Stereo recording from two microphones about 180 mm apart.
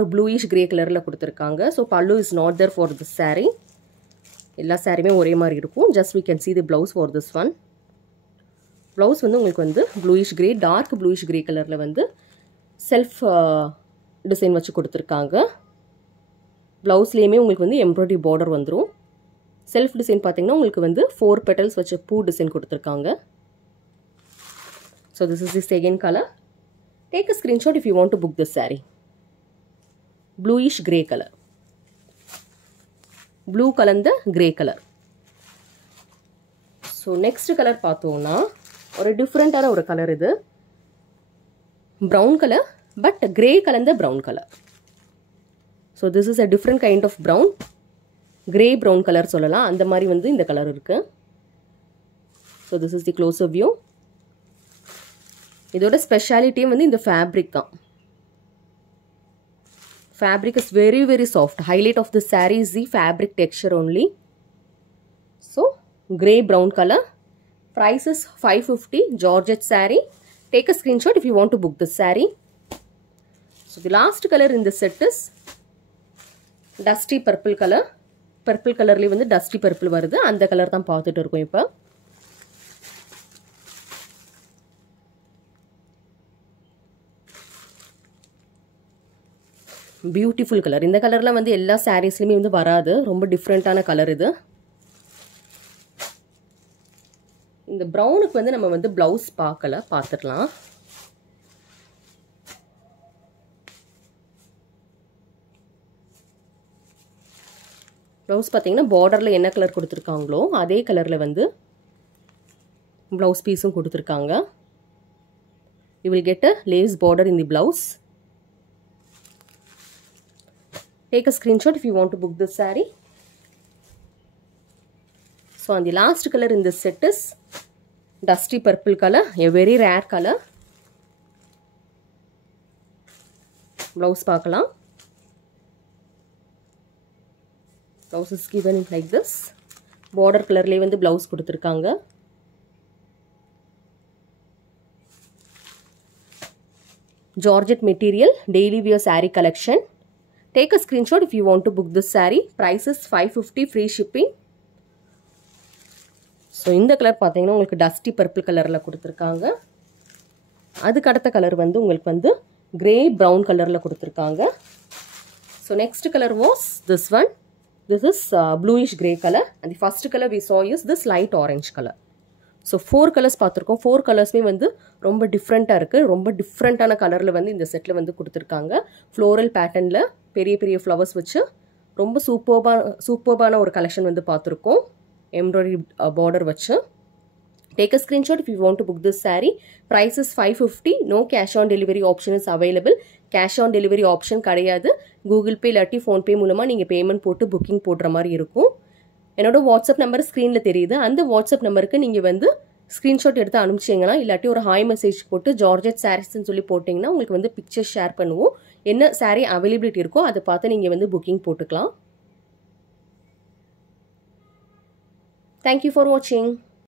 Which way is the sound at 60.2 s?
60° right (ahead or behind).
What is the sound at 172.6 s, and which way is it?
Speech, 50° right (ahead or behind).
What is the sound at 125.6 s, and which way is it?
Speech, 45° right (ahead or behind).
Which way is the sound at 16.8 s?
30° right (ahead or behind).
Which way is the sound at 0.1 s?
60° right (ahead or behind).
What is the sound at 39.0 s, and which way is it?
Speech, 30° right (ahead or behind).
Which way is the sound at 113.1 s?
50° right (ahead or behind).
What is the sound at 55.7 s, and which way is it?
Speech, 55° right (ahead or behind).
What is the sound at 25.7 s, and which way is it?
Speech, 75° right (ahead or behind).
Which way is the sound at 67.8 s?
65° right (ahead or behind).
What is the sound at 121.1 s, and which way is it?
Speech, 60° right (ahead or behind).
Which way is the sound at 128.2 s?
55° right (ahead or behind).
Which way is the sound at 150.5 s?
50° right (ahead or behind).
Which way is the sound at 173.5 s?
45° right (ahead or behind).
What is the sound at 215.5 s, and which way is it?
A woman's voice, 45° right (ahead or behind).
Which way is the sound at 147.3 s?
55° right (ahead or behind).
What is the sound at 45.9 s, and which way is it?
Speech, 45° right (ahead or behind).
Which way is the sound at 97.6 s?
70° right (ahead or behind).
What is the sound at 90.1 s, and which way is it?
Speech, 50° right (ahead or behind).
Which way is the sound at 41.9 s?
55° right (ahead or behind).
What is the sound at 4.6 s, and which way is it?
Speech, 65° right (ahead or behind).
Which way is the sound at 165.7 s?
55° right (ahead or behind).